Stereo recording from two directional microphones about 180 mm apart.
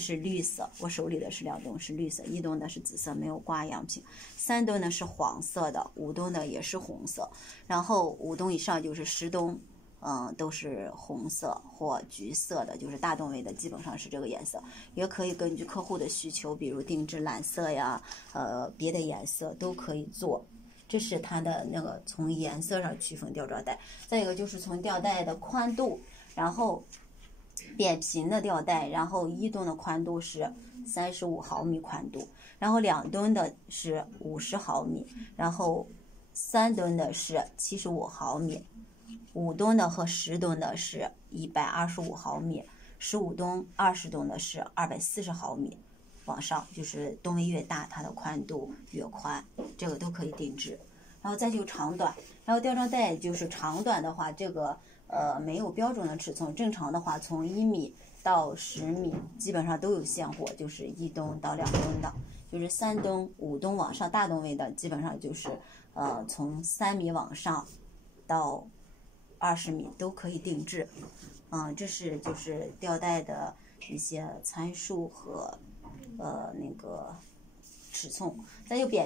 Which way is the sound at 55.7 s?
10° left (ahead or behind).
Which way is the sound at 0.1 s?
10° left (ahead or behind).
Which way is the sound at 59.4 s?
15° left (ahead or behind).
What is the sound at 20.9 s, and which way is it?
Speech, 25° left (ahead or behind).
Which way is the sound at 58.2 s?
20° left (ahead or behind).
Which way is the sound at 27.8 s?
15° left (ahead or behind).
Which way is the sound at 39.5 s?
5° left (ahead or behind).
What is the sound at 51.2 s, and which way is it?
Speech, 10° left (ahead or behind).